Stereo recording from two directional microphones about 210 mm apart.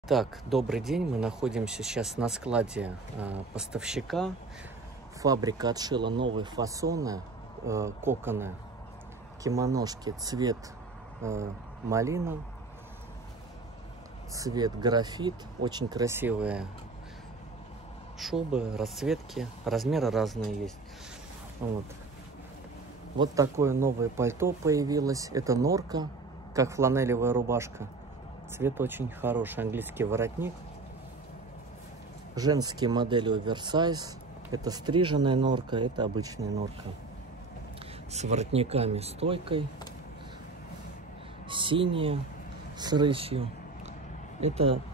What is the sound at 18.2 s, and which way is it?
Speech, 5° right (ahead or behind).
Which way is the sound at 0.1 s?
Centre (ahead or behind).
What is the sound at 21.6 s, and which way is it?
Speech, 10° right (ahead or behind).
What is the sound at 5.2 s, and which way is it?
Speech, 15° right (ahead or behind).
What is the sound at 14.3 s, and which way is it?
Speech, 15° right (ahead or behind).